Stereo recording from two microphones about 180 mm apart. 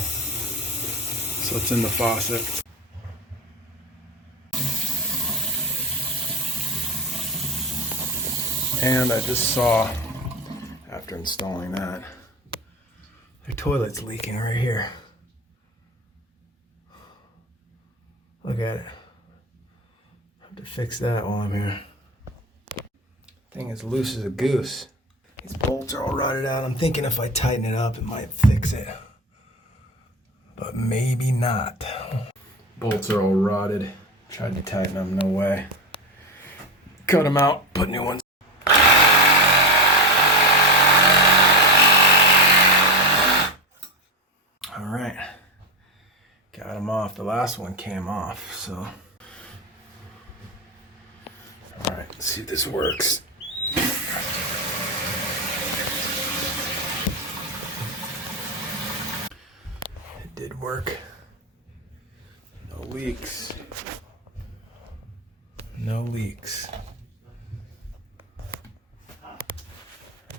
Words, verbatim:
So it's in the faucet. And I just saw, after installing that, the toilet's leaking right here. Look at it. I have to fix that while I'm here. Thing is loose as a goose. These bolts are all rotted out. I'm thinking if I tighten it up, it might fix it. But maybe not. Bolts are all rotted. Tried to tighten them, no way. Cut them out, put new ones. All right, got them off. The last one came off, so. All right, let's see if this works. It did work. No leaks. No leaks.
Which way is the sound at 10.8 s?
20° left (ahead or behind).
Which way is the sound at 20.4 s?
30° left (ahead or behind).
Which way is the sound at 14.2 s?
30° left (ahead or behind).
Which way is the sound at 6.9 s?
Centre (ahead or behind).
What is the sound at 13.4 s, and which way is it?
Speech, 15° left (ahead or behind).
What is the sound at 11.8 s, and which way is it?
Speech, 15° left (ahead or behind).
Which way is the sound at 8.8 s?
15° left (ahead or behind).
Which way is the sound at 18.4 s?
25° left (ahead or behind).